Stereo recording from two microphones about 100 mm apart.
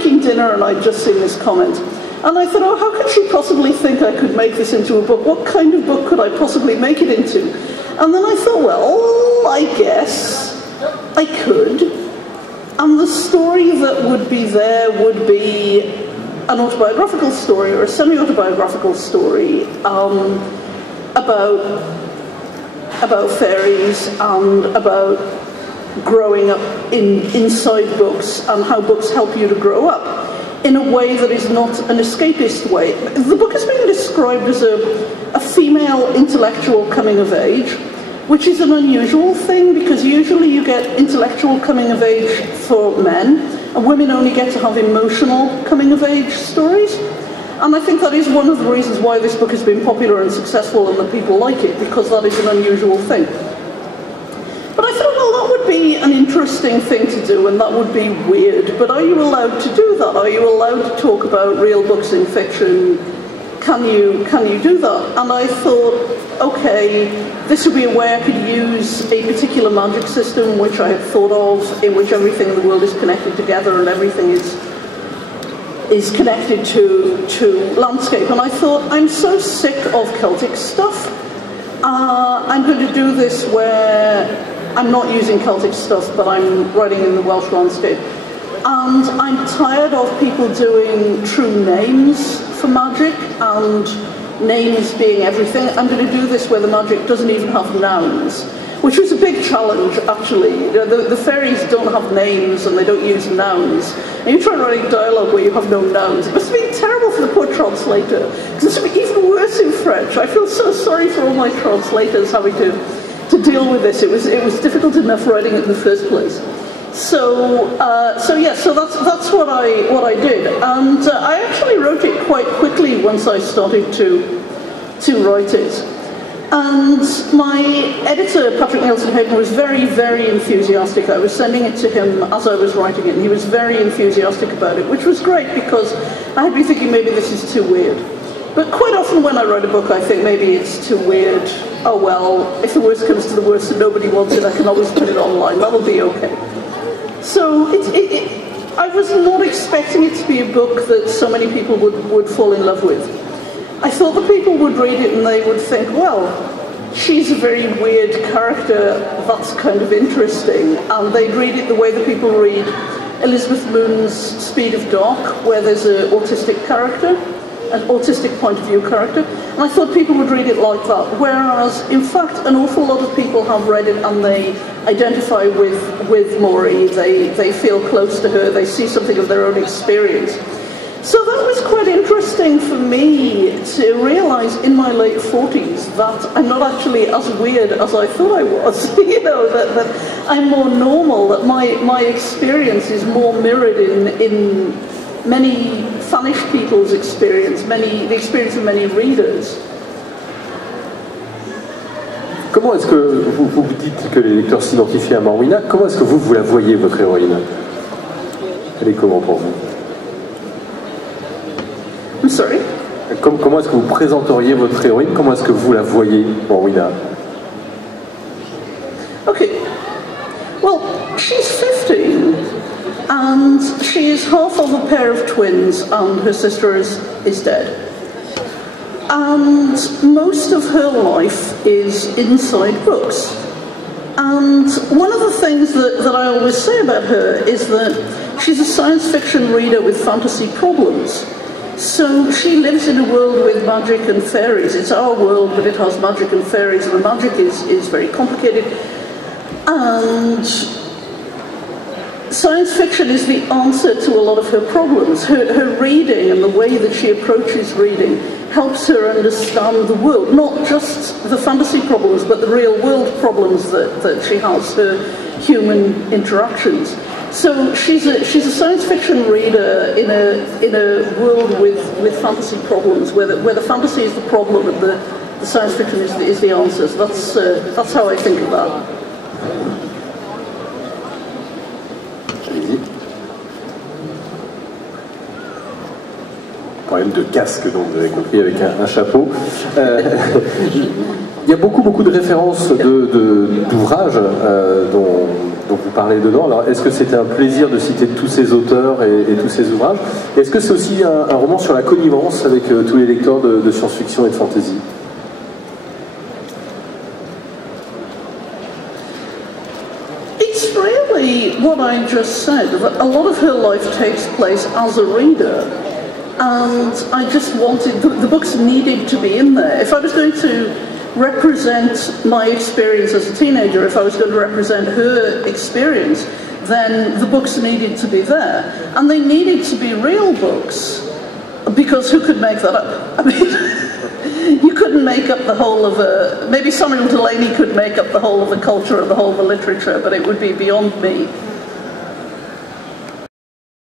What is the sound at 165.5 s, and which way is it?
A woman's voice, 35° left (ahead or behind).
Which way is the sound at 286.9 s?
35° left (ahead or behind).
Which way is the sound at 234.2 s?
35° left (ahead or behind).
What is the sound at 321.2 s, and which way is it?
A man's voice, 35° left (ahead or behind).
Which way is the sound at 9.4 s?
35° left (ahead or behind).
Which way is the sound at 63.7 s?
35° left (ahead or behind).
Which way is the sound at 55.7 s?
35° left (ahead or behind).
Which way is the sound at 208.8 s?
40° left (ahead or behind).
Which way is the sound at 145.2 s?
35° left (ahead or behind).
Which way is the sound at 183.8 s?
35° left (ahead or behind).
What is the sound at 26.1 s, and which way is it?
A woman's voice, 35° left (ahead or behind).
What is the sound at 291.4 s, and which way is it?
Speech, 35° left (ahead or behind).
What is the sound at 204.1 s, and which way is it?
Speech, 35° left (ahead or behind).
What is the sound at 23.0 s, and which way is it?
A woman's voice, 35° left (ahead or behind).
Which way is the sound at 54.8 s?
35° left (ahead or behind).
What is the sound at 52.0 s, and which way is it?
A woman's voice, 35° left (ahead or behind).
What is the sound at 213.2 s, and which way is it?
A man's voice, 40° left (ahead or behind).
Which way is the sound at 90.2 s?
35° left (ahead or behind).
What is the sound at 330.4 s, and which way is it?
A man's voice, 30° left (ahead or behind).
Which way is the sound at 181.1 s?
35° left (ahead or behind).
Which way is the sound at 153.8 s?
35° left (ahead or behind).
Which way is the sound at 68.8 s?
35° left (ahead or behind).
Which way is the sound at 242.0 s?
35° left (ahead or behind).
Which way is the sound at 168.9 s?
35° left (ahead or behind).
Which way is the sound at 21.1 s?
35° left (ahead or behind).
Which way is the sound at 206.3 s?
35° left (ahead or behind).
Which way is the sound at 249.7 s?
35° left (ahead or behind).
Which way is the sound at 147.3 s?
35° left (ahead or behind).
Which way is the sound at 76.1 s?
35° left (ahead or behind).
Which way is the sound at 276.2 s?
35° left (ahead or behind).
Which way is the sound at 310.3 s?
35° left (ahead or behind).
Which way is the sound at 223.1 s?
35° left (ahead or behind).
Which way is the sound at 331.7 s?
35° left (ahead or behind).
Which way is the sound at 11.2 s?
35° left (ahead or behind).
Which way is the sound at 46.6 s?
35° left (ahead or behind).